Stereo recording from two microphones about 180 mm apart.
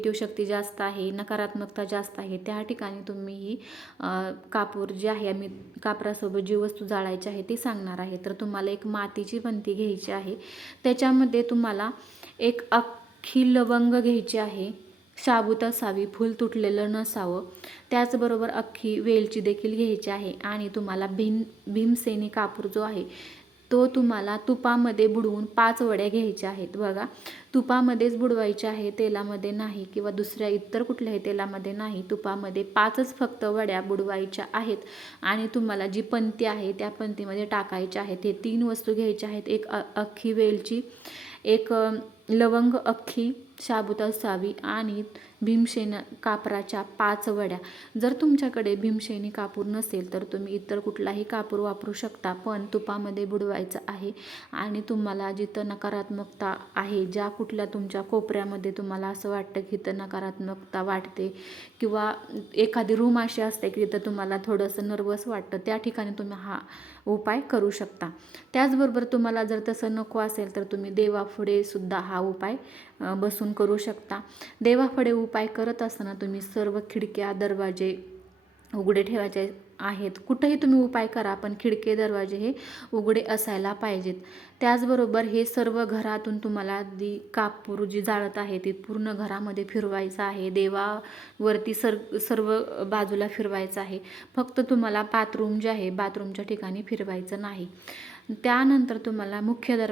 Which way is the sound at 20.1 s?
5° right (ahead or behind).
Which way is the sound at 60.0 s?
5° right (ahead or behind).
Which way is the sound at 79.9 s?
5° right (ahead or behind).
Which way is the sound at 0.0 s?
5° right (ahead or behind).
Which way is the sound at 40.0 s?
5° right (ahead or behind).